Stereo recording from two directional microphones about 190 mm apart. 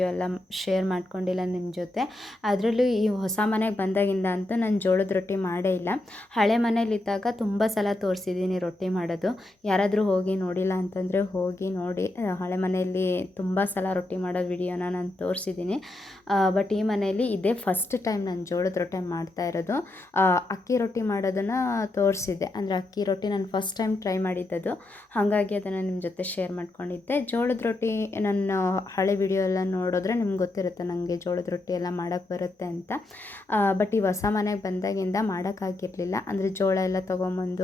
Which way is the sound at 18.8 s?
15° left (ahead or behind).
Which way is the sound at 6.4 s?
Centre (ahead or behind).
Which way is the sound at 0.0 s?
5° left (ahead or behind).